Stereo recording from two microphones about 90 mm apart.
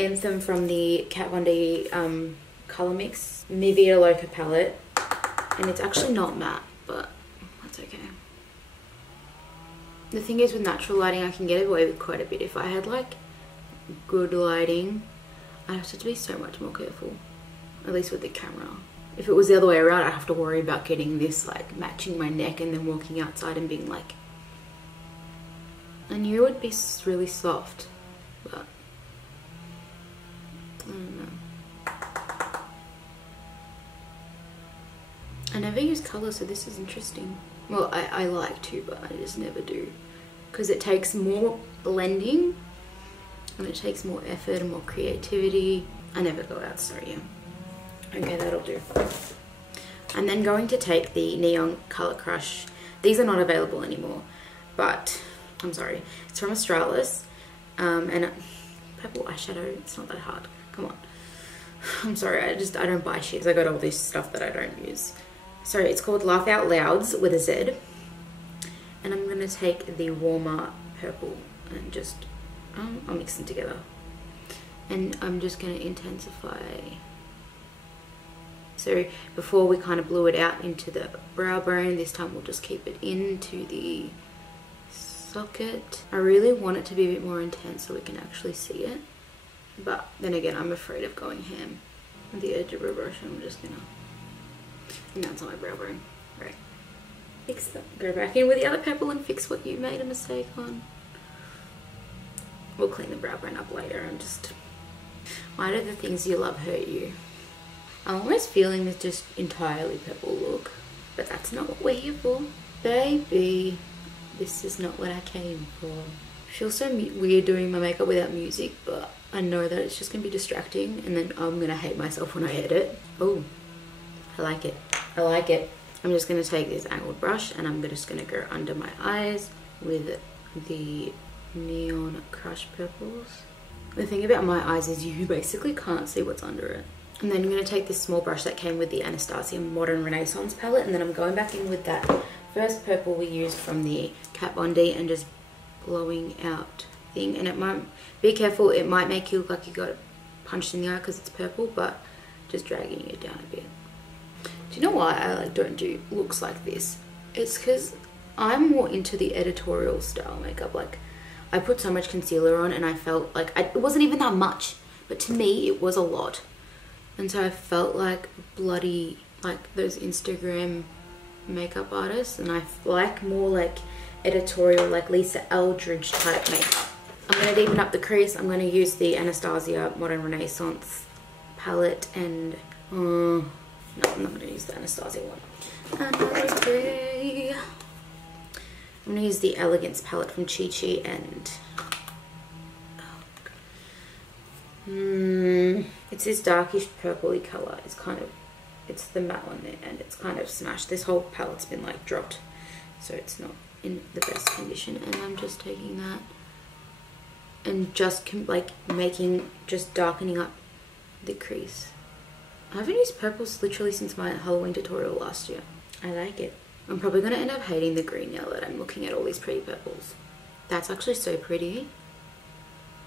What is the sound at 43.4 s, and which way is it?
Speech, centre (ahead or behind).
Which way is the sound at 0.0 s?
5° left (ahead or behind).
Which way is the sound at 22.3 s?
5° left (ahead or behind).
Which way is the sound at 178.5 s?
5° left (ahead or behind).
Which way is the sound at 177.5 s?
Centre (ahead or behind).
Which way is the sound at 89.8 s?
10° left (ahead or behind).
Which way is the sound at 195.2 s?
5° left (ahead or behind).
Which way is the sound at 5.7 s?
5° left (ahead or behind).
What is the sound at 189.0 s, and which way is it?
Speech, 5° left (ahead or behind).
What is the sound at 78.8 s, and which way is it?
Speech, 10° left (ahead or behind).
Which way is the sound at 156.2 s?
5° left (ahead or behind).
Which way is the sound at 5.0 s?
25° left (ahead or behind).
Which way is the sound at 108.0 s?
5° left (ahead or behind).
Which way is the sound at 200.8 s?
5° left (ahead or behind).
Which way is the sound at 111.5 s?
5° left (ahead or behind).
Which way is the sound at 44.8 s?
5° left (ahead or behind).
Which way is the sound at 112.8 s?
5° left (ahead or behind).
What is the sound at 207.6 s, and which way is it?
Speech, 5° left (ahead or behind).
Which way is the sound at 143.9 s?
10° left (ahead or behind).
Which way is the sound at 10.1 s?
10° left (ahead or behind).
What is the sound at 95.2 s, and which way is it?
Speech, 10° left (ahead or behind).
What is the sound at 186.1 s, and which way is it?
Speech, 35° right (ahead or behind).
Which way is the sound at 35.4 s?
5° left (ahead or behind).